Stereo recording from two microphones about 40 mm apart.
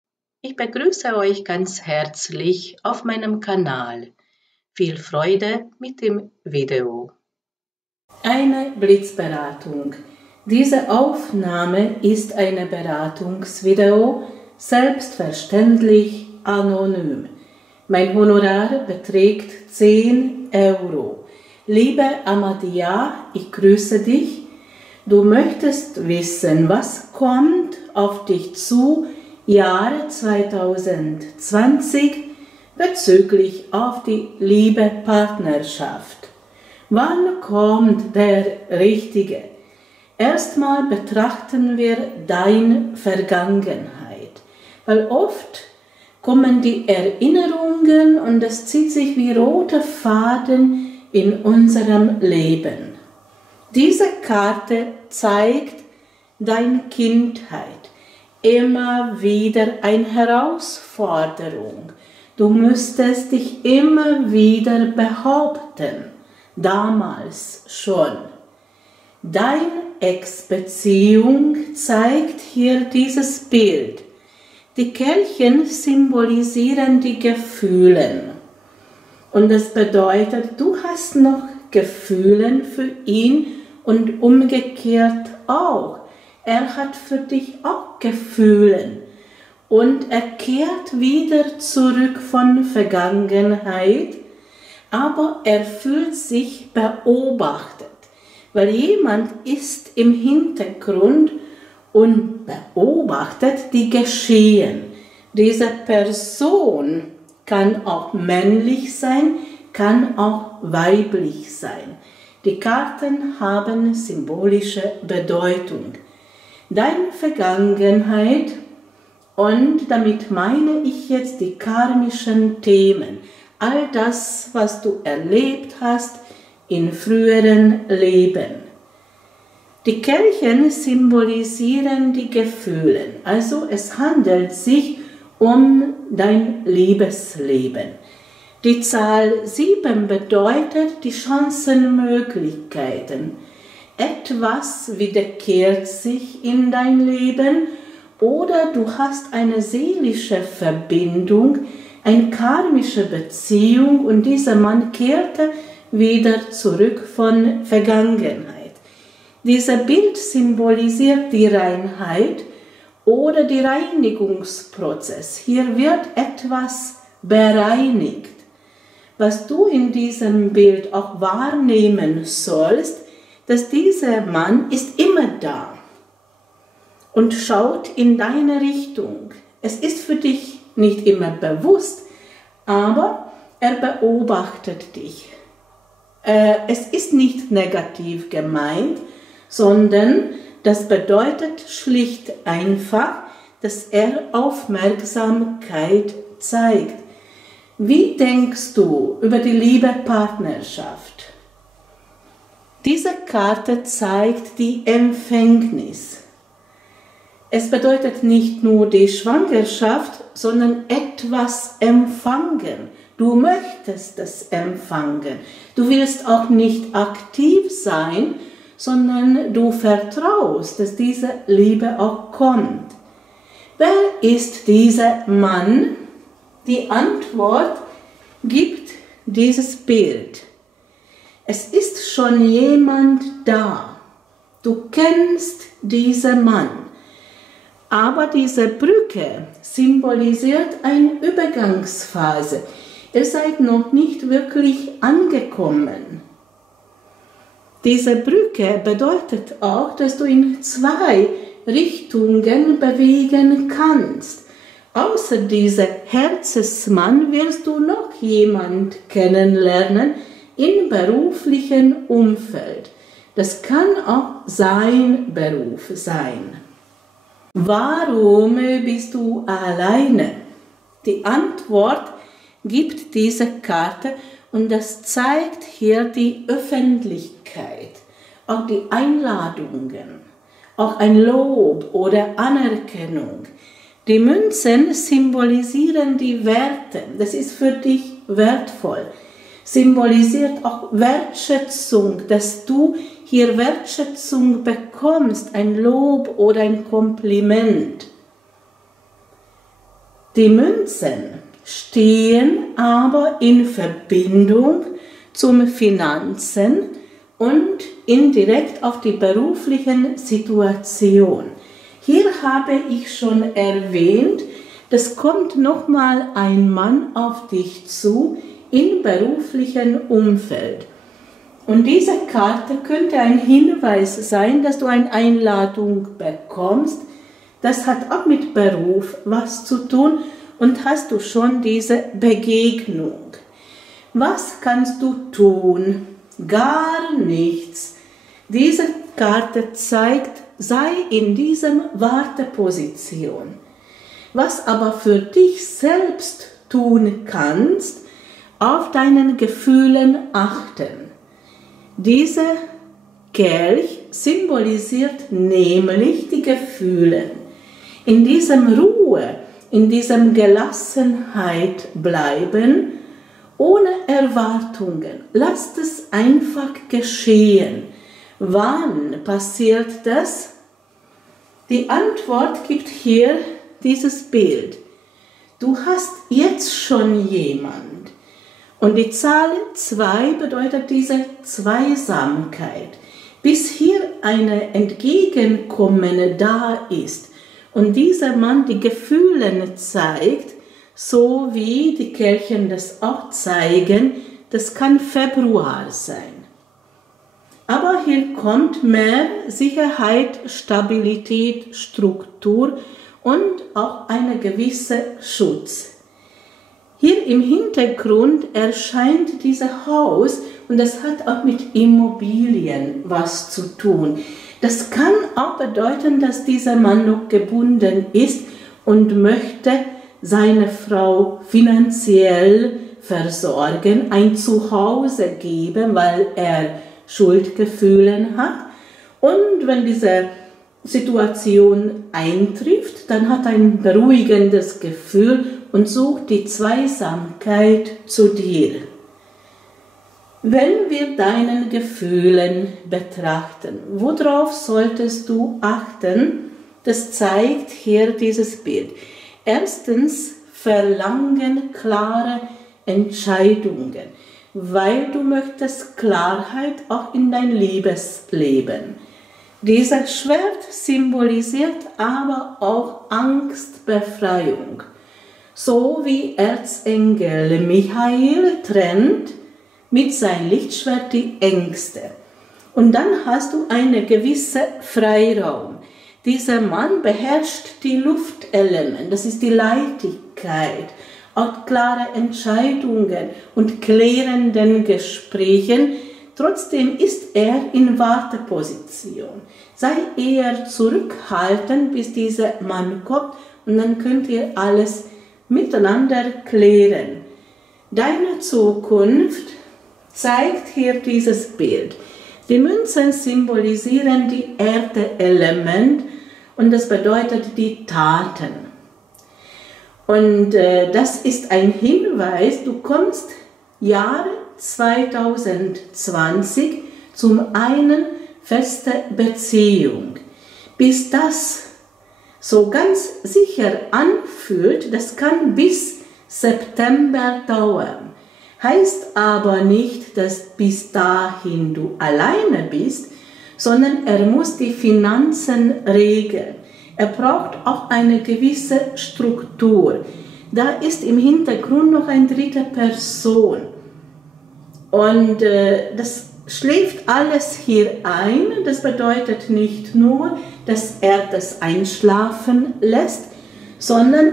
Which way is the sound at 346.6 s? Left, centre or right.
Centre.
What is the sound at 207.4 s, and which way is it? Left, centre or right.
A woman's voice, centre.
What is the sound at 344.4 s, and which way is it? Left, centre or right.
A woman's voice, centre.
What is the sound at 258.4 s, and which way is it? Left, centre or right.
A woman's voice, centre.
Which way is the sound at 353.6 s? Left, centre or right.
Centre.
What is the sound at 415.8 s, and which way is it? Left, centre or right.
Speech, centre.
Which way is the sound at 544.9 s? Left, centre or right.
Centre.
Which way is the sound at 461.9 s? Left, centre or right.
Centre.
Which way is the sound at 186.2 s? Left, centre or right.
Centre.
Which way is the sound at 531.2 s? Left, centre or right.
Centre.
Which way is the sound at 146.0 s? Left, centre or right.
Centre.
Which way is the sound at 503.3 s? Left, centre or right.
Centre.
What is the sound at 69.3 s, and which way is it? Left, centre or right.
A woman's voice, centre.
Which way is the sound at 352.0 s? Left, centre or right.
Right.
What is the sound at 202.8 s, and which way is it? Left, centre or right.
Speech, centre.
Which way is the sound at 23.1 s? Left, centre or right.
Centre.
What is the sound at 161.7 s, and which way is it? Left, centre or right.
Speech, centre.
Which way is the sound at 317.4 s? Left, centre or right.
Centre.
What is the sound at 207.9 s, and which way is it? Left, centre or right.
Speech, centre.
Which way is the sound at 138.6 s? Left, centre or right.
Centre.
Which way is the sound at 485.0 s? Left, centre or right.
Centre.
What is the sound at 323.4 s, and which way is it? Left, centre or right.
A woman's voice, centre.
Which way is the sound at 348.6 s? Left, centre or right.
Right.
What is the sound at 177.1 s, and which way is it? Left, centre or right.
Speech, centre.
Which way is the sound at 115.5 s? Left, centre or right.
Centre.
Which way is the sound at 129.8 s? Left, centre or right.
Centre.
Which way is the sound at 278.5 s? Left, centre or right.
Centre.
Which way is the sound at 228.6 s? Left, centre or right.
Centre.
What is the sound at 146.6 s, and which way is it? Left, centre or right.
A woman's voice, centre.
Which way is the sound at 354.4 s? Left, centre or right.
Centre.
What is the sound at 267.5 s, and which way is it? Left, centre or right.
Speech, centre.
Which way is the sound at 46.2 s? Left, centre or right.
Centre.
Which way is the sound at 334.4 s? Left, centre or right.
Centre.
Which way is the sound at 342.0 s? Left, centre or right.
Centre.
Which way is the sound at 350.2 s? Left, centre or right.
Centre.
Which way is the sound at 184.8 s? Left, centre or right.
Centre.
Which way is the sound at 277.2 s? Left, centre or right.
Centre.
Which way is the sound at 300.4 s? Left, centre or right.
Centre.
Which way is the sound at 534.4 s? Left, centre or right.
Centre.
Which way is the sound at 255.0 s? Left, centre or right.
Centre.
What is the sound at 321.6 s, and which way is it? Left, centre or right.
Speech, centre.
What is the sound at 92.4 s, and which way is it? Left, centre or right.
Speech, centre.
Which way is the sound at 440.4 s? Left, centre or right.
Centre.